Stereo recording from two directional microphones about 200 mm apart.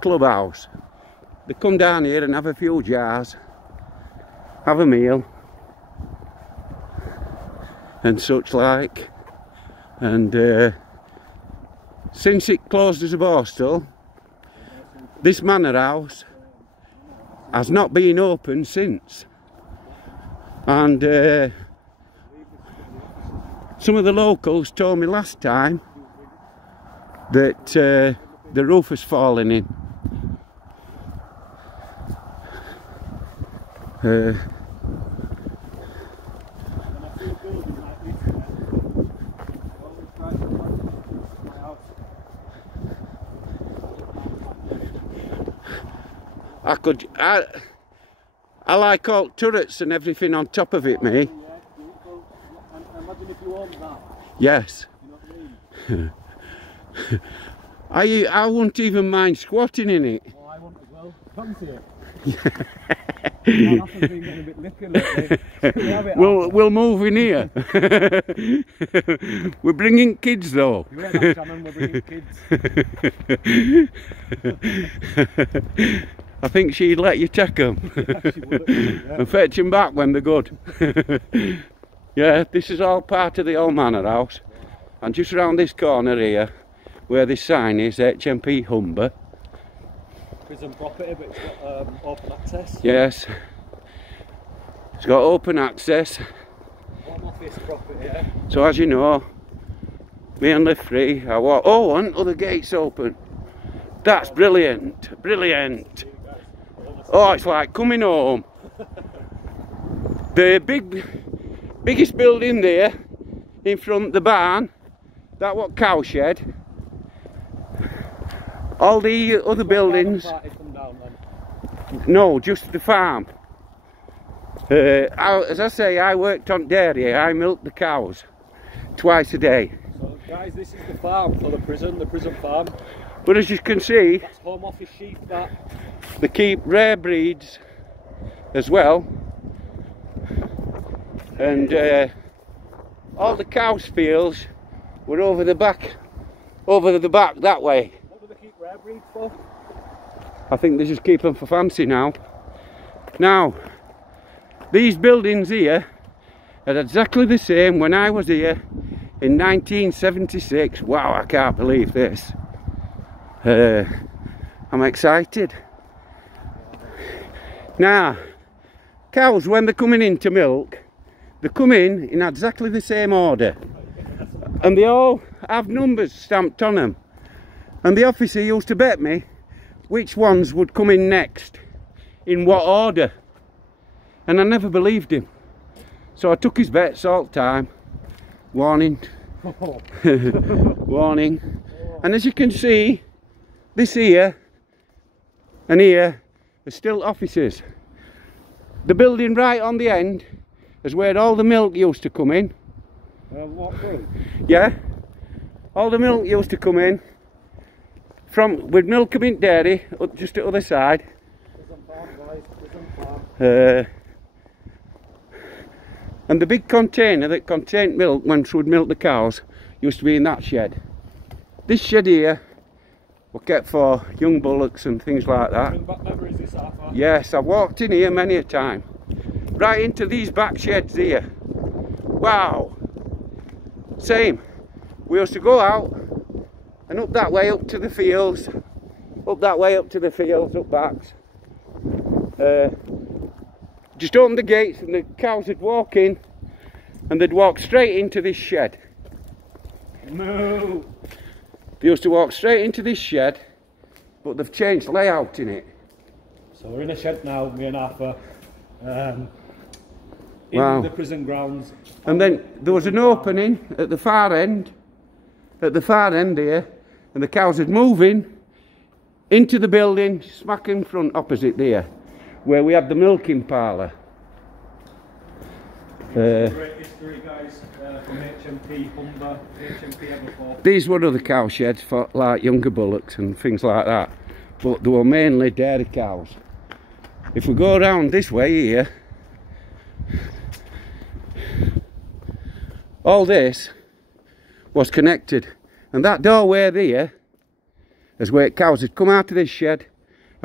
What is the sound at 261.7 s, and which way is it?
A man's voice, 10° right (ahead or behind).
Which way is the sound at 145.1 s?
15° right (ahead or behind).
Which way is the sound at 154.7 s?
10° right (ahead or behind).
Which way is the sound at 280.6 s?
20° right (ahead or behind).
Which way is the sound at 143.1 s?
Centre (ahead or behind).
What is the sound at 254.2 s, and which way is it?
A man's voice, 15° right (ahead or behind).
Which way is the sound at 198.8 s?
5° left (ahead or behind).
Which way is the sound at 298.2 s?
20° right (ahead or behind).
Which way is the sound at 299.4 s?
Centre (ahead or behind).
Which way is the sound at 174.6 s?
5° left (ahead or behind).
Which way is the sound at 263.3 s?
25° right (ahead or behind).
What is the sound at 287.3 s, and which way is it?
Speech, 35° right (ahead or behind).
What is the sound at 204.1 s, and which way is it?
Speech, 5° right (ahead or behind).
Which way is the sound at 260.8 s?
60° right (ahead or behind).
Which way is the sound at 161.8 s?
10° right (ahead or behind).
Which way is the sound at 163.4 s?
10° right (ahead or behind).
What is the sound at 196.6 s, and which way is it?
Speech, centre (ahead or behind).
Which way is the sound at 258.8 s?
50° right (ahead or behind).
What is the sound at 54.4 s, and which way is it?
Speech, 25° left (ahead or behind).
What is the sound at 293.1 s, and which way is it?
Speech, 25° right (ahead or behind).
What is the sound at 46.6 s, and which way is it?
Speech, 25° left (ahead or behind).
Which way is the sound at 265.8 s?
20° right (ahead or behind).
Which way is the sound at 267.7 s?
30° right (ahead or behind).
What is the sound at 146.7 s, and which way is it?
Speech, centre (ahead or behind).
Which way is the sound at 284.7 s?
25° right (ahead or behind).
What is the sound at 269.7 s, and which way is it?
Speech, 5° right (ahead or behind).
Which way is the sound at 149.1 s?
15° left (ahead or behind).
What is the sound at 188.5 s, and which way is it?
Speech, 15° right (ahead or behind).